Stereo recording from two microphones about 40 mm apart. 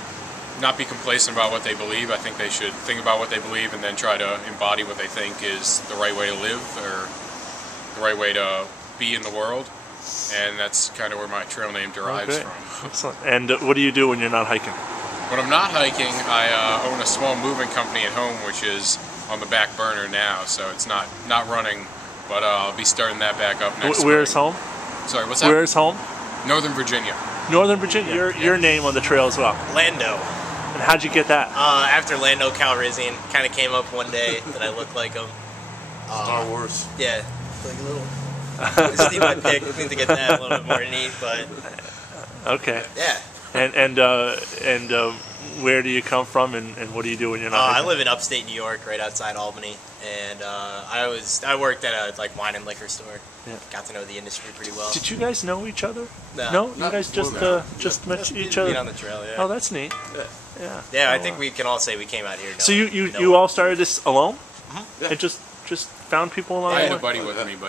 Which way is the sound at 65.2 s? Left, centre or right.
Right.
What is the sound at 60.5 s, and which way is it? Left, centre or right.
Speech, centre.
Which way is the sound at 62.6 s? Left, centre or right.
Centre.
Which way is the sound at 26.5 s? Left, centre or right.
Centre.